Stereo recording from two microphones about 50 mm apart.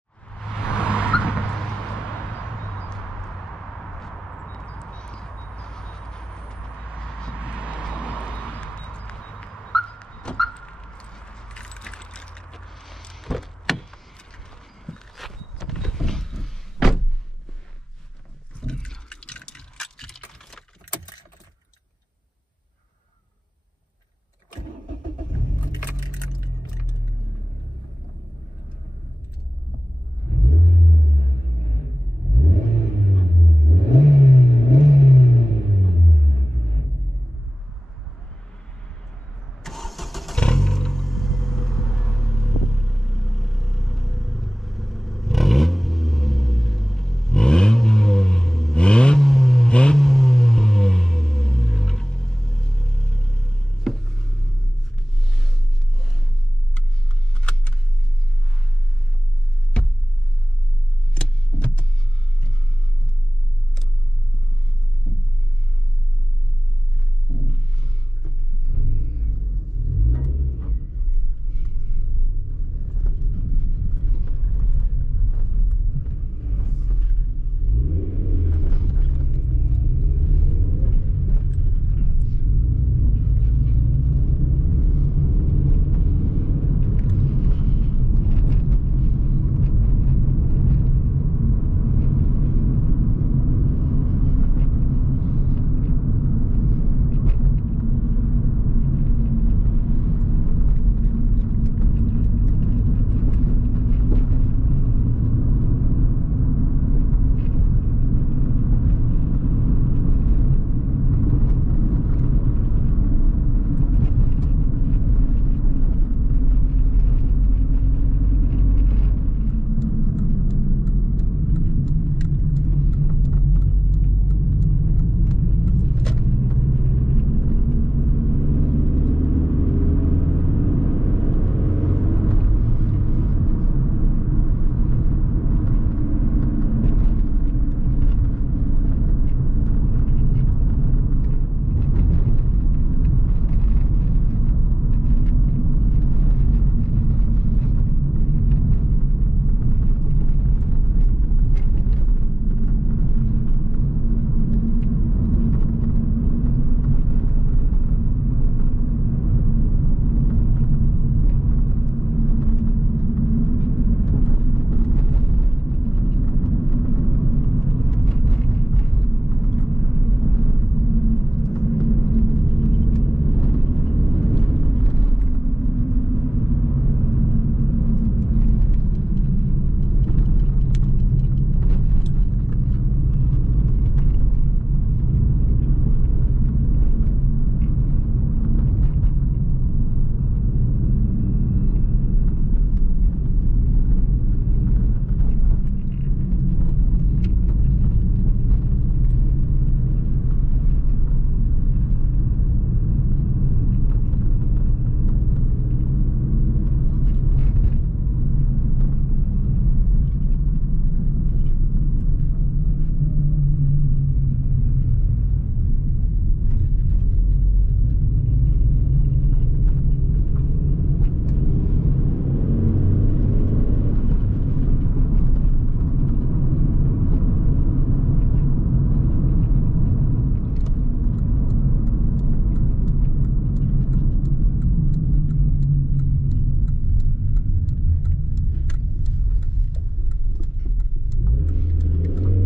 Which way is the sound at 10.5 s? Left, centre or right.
Centre.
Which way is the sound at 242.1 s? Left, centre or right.
Centre.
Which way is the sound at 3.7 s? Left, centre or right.
Centre.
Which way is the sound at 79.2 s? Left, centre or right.
Centre.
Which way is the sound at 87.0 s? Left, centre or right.
Centre.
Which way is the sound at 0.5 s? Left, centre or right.
Centre.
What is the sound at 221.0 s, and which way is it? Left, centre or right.
Vehicle, centre.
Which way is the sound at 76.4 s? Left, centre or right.
Centre.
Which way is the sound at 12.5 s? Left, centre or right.
Centre.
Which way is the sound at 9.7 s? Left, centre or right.
Centre.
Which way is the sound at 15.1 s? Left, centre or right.
Centre.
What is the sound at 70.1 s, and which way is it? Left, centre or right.
Rumble, centre.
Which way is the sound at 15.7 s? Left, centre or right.
Centre.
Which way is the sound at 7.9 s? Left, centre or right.
Centre.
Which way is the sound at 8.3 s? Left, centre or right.
Left.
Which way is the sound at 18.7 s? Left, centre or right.
Centre.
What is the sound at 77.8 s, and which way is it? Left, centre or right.
Rumble, centre.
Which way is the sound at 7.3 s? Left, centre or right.
Right.